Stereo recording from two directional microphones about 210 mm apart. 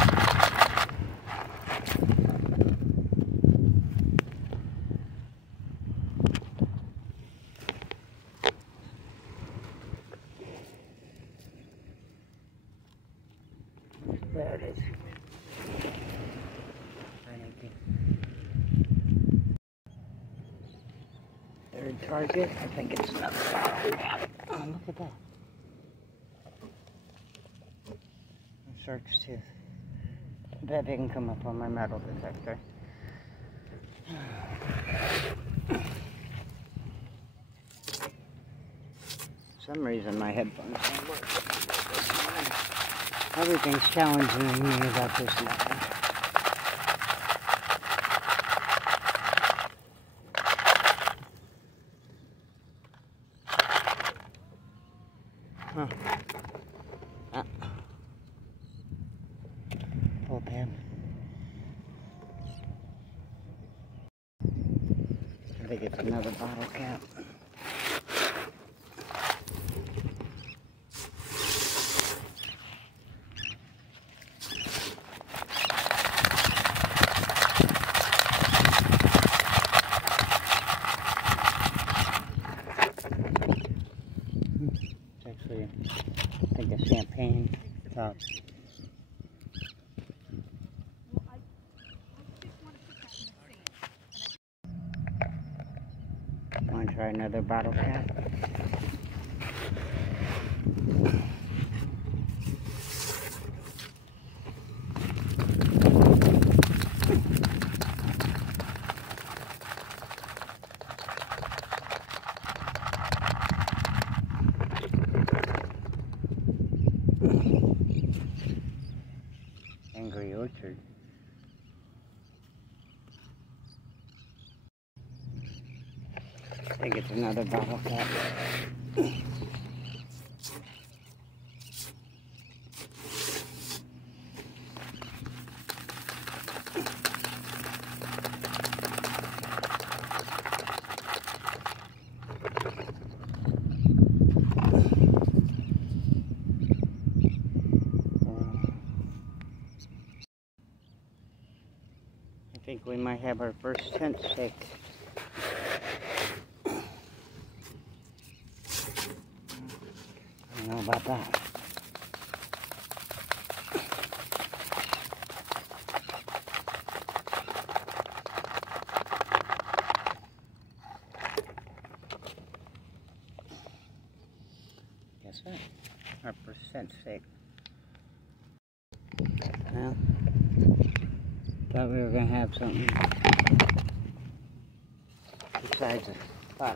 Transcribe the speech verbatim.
There it is. Third target. I think it's another one. Oh, look at that. A shark's tooth. I bet they can come up on my metal detector. For some reason my headphones don't work. Everything's challenging me about this matter. Huh. Ah. Pull pin. I think it's another bottle cap. I think a champagne top. Want to try another bottle cap? Angry Orchard. I think it's another bottle cap. I think we might have our first tent stake. I don't know about that. Guess what? Our first tent stake. Well, thought we were going to have something besides a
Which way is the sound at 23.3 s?
10° left (ahead or behind).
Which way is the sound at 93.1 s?
30° left (ahead or behind).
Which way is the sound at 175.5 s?
30° left (ahead or behind).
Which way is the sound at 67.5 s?
5° left (ahead or behind).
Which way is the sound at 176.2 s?
10° right (ahead or behind).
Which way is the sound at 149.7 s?
55° left (ahead or behind).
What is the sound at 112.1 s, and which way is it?
Horse, 10° right (ahead or behind).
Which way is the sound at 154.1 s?
25° left (ahead or behind).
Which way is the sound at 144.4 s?
15° left (ahead or behind).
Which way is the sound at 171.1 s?
10° left (ahead or behind).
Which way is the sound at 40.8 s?
5° left (ahead or behind).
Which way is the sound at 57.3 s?
5° right (ahead or behind).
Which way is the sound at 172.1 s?
25° left (ahead or behind).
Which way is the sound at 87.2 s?
10° right (ahead or behind).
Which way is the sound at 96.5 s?
50° left (ahead or behind).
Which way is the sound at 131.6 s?
Centre (ahead or behind).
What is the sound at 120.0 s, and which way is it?
Speech, 15° right (ahead or behind).